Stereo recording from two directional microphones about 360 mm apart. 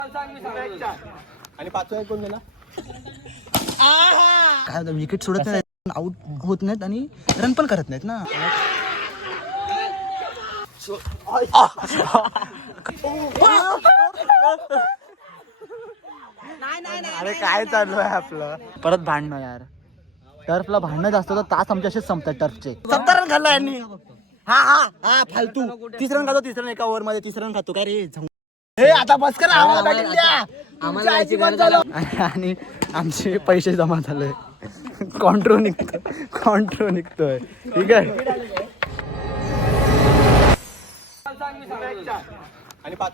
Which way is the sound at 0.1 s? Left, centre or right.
Centre.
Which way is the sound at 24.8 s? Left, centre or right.
Right.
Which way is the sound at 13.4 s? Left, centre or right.
Left.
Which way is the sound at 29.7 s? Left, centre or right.
Centre.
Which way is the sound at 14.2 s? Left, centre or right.
Left.